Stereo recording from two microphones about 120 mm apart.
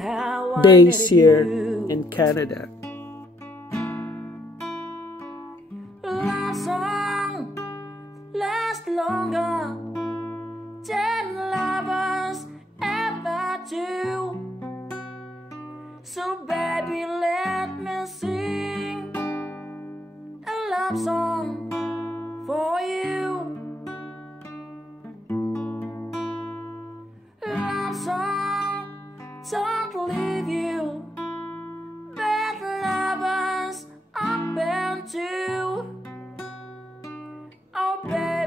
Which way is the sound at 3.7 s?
15° left (ahead or behind).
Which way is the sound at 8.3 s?
Centre (ahead or behind).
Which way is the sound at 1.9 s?
30° left (ahead or behind).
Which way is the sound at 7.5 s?
20° left (ahead or behind).